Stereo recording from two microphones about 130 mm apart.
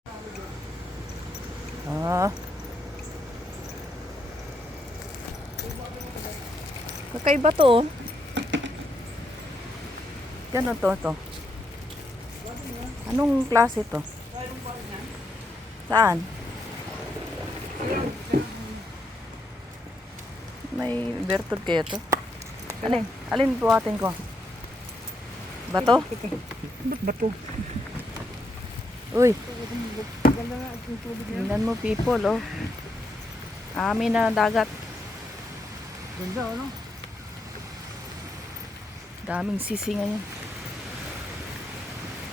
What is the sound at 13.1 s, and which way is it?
Speech, 20° right (ahead or behind).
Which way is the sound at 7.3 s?
65° right (ahead or behind).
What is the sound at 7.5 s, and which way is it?
Speech, 45° right (ahead or behind).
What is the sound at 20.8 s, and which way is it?
Speech, 15° left (ahead or behind).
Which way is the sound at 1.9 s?
25° right (ahead or behind).